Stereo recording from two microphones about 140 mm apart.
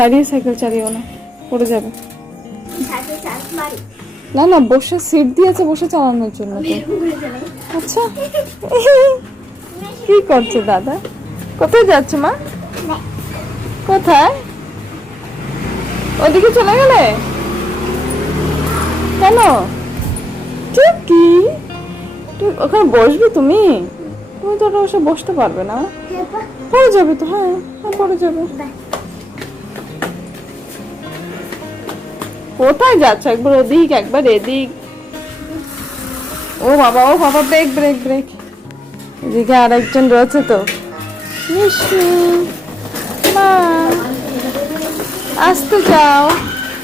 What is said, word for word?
দাঁড়িয়ে সাইকেল চালিও না, পড়ে যাবে। না না, বসে সিট দিয়েছে বসে চালানোর জন্য তো। আচ্ছা কি করছে দাদা? কোথায় যাচ্ছে মা? কোথায়? ওদিকে চলে গেলে কেন? কি ওখানে বসবি তুমি? তুমি তো ওটা বসতে পারবে না, পড়ে যাবে তো। হ্যাঁ হ্যাঁ পড়ে যাবে। কোথায় যাচ্ছ? একবার ওদিক একবার এদিক। ও বাবা ও বাবা, ব্রেক ব্রেক ব্রেক। এদিকে আরেকজন রয়েছে তো। মা আসতে যাও।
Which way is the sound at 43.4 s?
Centre (ahead or behind).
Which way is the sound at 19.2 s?
5° right (ahead or behind).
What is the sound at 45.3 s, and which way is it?
A woman's voice, centre (ahead or behind).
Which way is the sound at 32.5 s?
10° right (ahead or behind).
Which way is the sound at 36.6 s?
10° left (ahead or behind).